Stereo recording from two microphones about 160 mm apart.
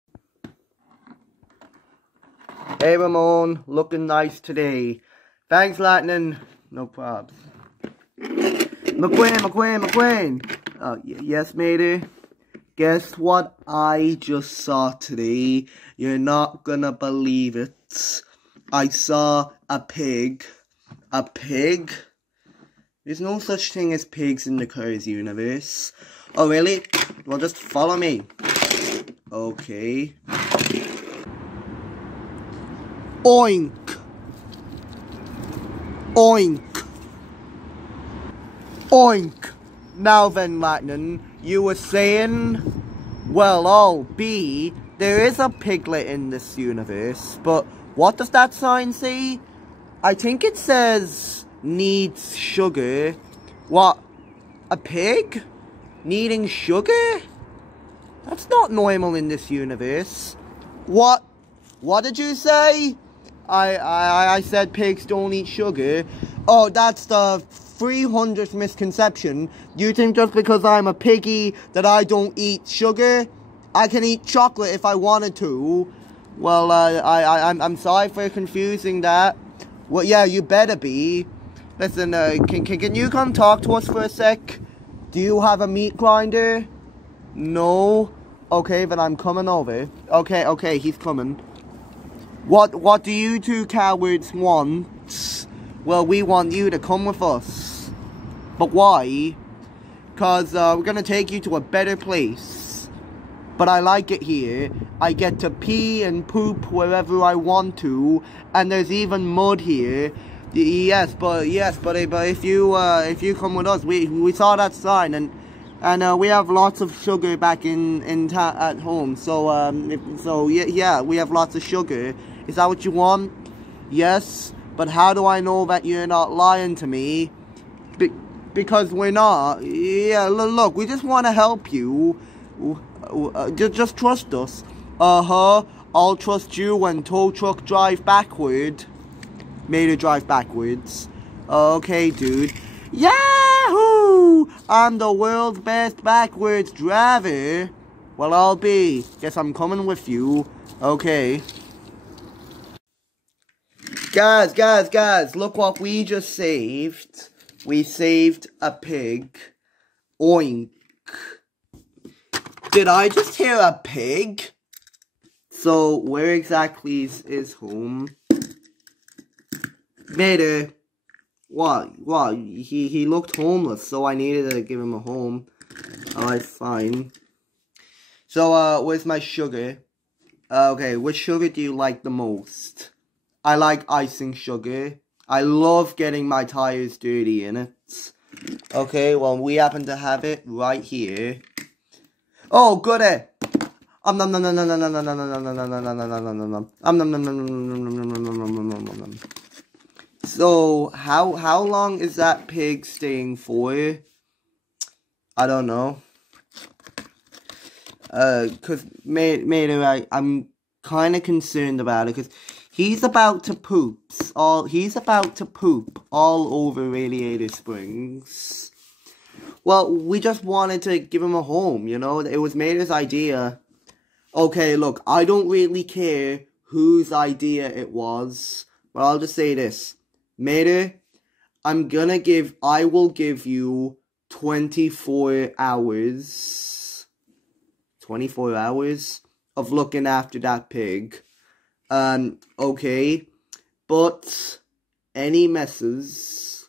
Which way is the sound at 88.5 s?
10° left (ahead or behind).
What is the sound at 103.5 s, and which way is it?
Speech, 10° left (ahead or behind).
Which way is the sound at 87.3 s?
Centre (ahead or behind).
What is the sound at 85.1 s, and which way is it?
Speech, 15° left (ahead or behind).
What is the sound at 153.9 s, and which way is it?
A man's voice, centre (ahead or behind).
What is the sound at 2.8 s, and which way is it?
Speech, 5° right (ahead or behind).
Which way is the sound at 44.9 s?
5° right (ahead or behind).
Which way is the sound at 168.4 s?
30° right (ahead or behind).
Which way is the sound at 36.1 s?
Centre (ahead or behind).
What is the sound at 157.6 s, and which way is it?
Speech, 5° left (ahead or behind).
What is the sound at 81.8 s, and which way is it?
A man's voice, centre (ahead or behind).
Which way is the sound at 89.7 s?
10° left (ahead or behind).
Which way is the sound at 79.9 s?
15° left (ahead or behind).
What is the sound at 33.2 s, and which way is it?
Speech, 5° right (ahead or behind).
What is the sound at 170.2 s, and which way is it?
Speech, 5° right (ahead or behind).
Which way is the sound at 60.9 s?
20° left (ahead or behind).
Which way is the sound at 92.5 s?
Centre (ahead or behind).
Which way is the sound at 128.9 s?
Centre (ahead or behind).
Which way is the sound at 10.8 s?
10° right (ahead or behind).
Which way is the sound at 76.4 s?
5° left (ahead or behind).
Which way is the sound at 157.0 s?
20° left (ahead or behind).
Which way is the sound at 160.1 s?
5° right (ahead or behind).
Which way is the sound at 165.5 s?
10° right (ahead or behind).